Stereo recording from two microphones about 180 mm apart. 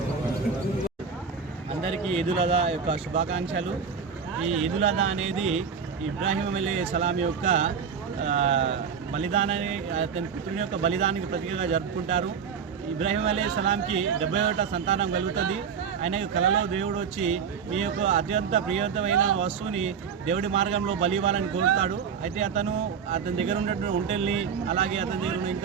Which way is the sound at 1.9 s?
35° right (ahead or behind).